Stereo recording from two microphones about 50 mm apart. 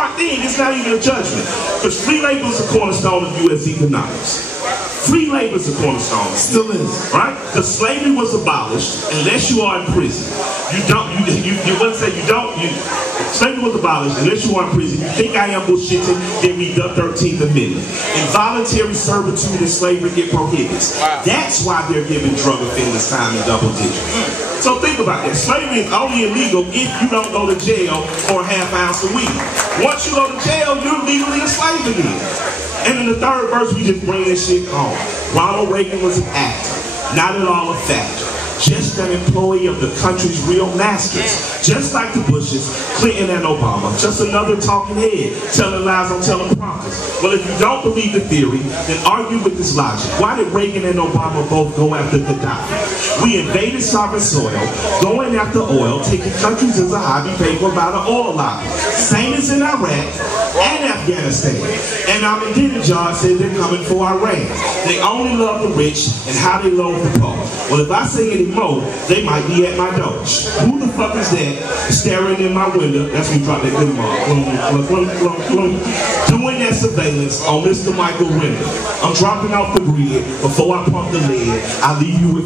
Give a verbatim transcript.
thing, it's not even a judgment. Because free labor is the cornerstone of U S economics. Free labor is the cornerstone. Still is. Right? Because slavery was abolished unless you are in prison. You don't, you, you, you wouldn't say you don't, you, slavery was abolished unless you are in prison. You think I am bullshitting, then read the thirteenth Amendment. Involuntary servitude and slavery get prohibits. Wow. That's why they're giving drug offenders time in double digits. So think about that. Slavery is only illegal if you don't go to jail for a half ounce of weed. Once you go to jail, you're legally a slave again. And in the third verse, we just bring this shit home. Ronald Reagan was an actor, not at all a factor. Just an employee of the country's real masters. Just like the Bushes, Clinton and Obama. Just another talking head, telling lies on teleprompters. Well, if you don't believe the theory, then argue with this logic. Why did Reagan and Obama both go after Gaddafi? We invaded sovereign soil, going after oil, taking countries as a hobby, paid for by the oil lobby. Same as in Iraq and Afghanistan. And Ahmadinejad said they're coming for Iran. They only love the rich and how they loathe the poor. Well, if I say any more, they might be at my door. Who the fuck is that staring in my window? That's when you drop that good mark. Doing that surveillance on Mister Michael Render. I'm dropping off the grid before I pump the lid. I leave you with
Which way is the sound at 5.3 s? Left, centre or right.
Centre.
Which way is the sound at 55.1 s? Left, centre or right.
Centre.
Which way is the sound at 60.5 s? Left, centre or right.
Centre.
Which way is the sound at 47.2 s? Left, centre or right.
Centre.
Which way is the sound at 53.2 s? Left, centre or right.
Centre.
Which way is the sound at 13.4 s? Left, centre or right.
Centre.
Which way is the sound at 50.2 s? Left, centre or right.
Centre.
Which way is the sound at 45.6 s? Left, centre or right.
Centre.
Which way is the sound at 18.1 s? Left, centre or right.
Centre.